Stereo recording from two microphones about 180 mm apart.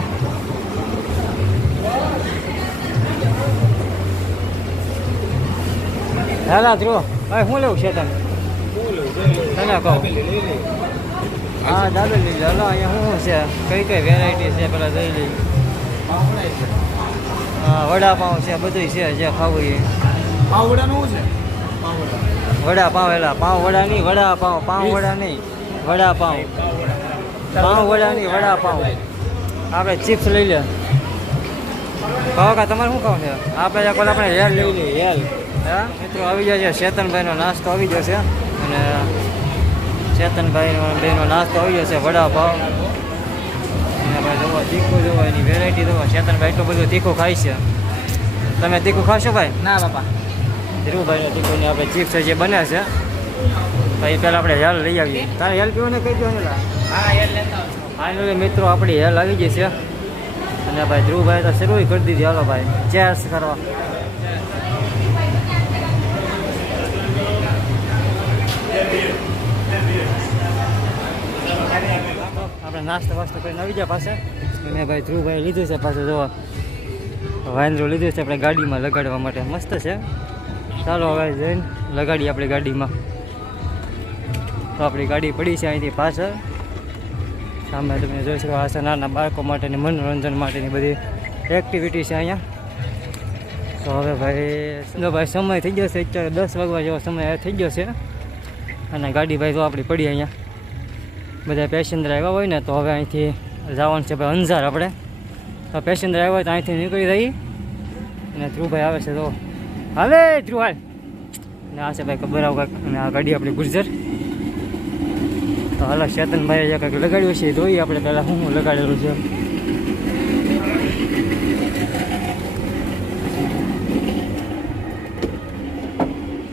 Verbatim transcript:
દાદા જો ભાઈ શું લેવું છે તને તને કહું હા દાબેલી ચાલો અહીંયા શું છે કઈ કઈ વેરાયટી છે પેલા જોઈ લઈ હા વડાપાઉં છે બધું છે જે ખાવું એ પાવ વડાનું છે વડાપાઉં એલા પાવ વડા નહીં વડાપાઉં પાવ વડા નહીં વડાપાઉં પાવ વડા નહીં વડાપાઉં આપણે ચિપ્સ લઈ લે કહો કા તમારે શું ખાવું છે આપણે એક આપણે હેલ લઈ લઈએ હેલ હા મિત્રો આવી જાય છે ચેતનભાઈનો નાસ્તો આવી જશે અને ચેતનભાઈનો બેનો નાસ્તો આવી જશે વડાપાવ અને ભાઈ જોવા તીખું જોવા એની વેરાયટી જોવા ચેતનભાઈ એટલું બધું તીખું ખાય છે તમે તીખું ખાશો ભાઈ ના બાપા ધીરુભાઈનો તીખુંની આપણે ચિપ્સ જે બને છે ભાઈ પહેલાં આપણે હેલ લઈ આવીએ તારે હેલ પીવો ને કહી દો ને હા હેલ લેતા ફાઇનલી મિત્રો આપણી હેલ આવી ગઈ છે અને ભાઈ ધ્રુવભાઈ તો શરૂ કરી દીધી હાલો ભાઈ ચેર્સ કરવા આપણે નાસ્તો વાસ્તો કરીને આવી ગયા પાસે અને ભાઈ ધ્રુવભાઈ લીધું છે પાછું જોવા વાંદરું લીધું છે આપણે ગાડીમાં લગાડવા માટે મસ્ત છે ચાલો હવે જઈને લગાડીએ આપણી ગાડીમાં તો આપણી ગાડી પડી છે અહીંથી પાછળ સામે તમે જોઈ શકો આ નાના બાળકો માટેની મનોરંજન માટેની બધી એક્ટિવિટી છે અહીંયા તો હવે ભાઈ જો ભાઈ સમય થઈ ગયો છે અત્યારે દસ વાગવા જેવો સમય થઈ ગયો છે અને ગાડી ભાઈ જો આપણી પડી અહીંયા બધા પેસેન્જર આવ્યા હોય ને તો હવે અહીંથી જવાનું છે ભાઈ અંજાર આપણે તો પેસેન્જર આવ્યા હોય તો અહીંથી નીકળી રહી અને ધ્રુવભાઈ આવે છે તો હાલે ધ્રુવ હાલ ને આ છે ભાઈ ખબર આવ કાંઈક અને આ ગાડી આપણી ગુર્જર તો હાલ ચેતનભાઈએ જે કંઈક લગાડ્યું છે જોઈએ આપણે પહેલાં શું શું લગાડેલું છે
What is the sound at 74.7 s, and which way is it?
Speech, 55° right (ahead or behind).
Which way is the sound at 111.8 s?
Centre (ahead or behind).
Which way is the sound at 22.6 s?
15° left (ahead or behind).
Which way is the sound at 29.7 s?
10° left (ahead or behind).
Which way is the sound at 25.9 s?
30° left (ahead or behind).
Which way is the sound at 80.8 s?
Centre (ahead or behind).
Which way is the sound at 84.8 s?
Centre (ahead or behind).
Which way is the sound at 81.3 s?
15° right (ahead or behind).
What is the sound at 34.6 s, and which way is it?
Speech, 35° left (ahead or behind).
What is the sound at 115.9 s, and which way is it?
Speech, 15° left (ahead or behind).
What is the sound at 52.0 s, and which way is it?
Speech, 10° left (ahead or behind).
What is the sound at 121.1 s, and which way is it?
Vehicle, 65° right (ahead or behind).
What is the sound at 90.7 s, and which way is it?
Speech, 15° left (ahead or behind).